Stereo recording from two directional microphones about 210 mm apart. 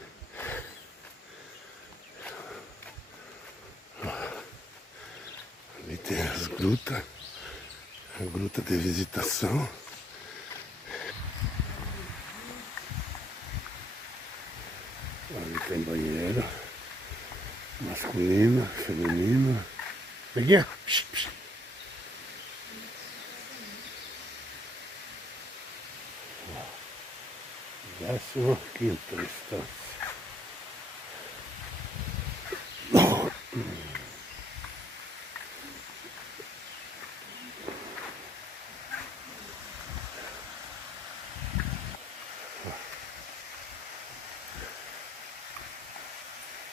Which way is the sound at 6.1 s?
Centre (ahead or behind).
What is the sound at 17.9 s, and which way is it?
Speech, 10° right (ahead or behind).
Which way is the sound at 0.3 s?
10° left (ahead or behind).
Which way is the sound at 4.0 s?
5° left (ahead or behind).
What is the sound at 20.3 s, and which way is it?
Speech, 20° right (ahead or behind).